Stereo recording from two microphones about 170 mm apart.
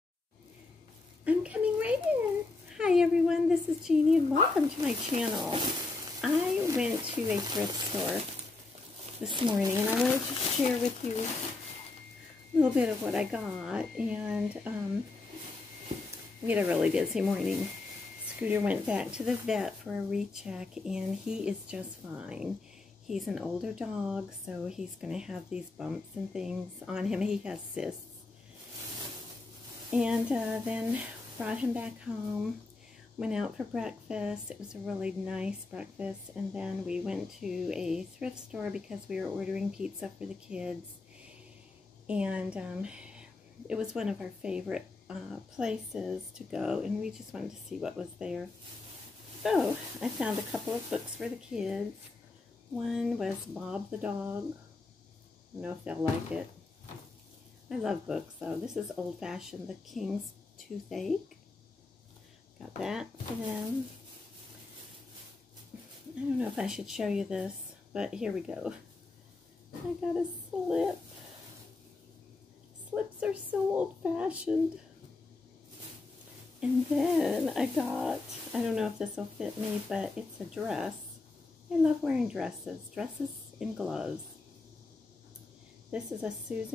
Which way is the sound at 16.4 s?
5° right (ahead or behind).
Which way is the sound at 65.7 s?
10° right (ahead or behind).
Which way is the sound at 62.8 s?
5° right (ahead or behind).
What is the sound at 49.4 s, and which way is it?
Speech, centre (ahead or behind).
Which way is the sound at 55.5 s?
10° right (ahead or behind).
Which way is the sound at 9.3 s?
25° right (ahead or behind).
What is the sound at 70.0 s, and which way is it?
Speech, 5° right (ahead or behind).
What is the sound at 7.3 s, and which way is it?
Speech, 25° right (ahead or behind).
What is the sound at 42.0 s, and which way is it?
Speech, 5° right (ahead or behind).